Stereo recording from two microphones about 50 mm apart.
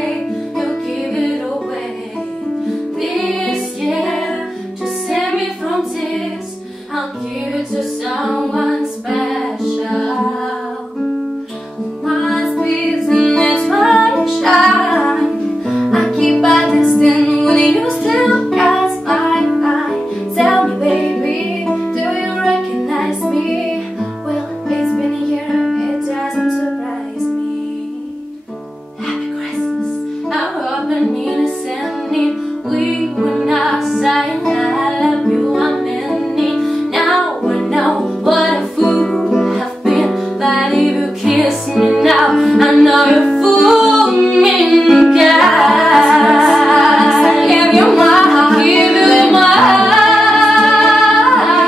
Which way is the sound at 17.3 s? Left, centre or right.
Left.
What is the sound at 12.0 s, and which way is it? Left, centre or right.
Music, centre.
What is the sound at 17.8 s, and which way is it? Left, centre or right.
Music, centre.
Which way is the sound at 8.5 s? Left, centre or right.
Centre.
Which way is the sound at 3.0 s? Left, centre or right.
Centre.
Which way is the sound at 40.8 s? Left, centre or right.
Centre.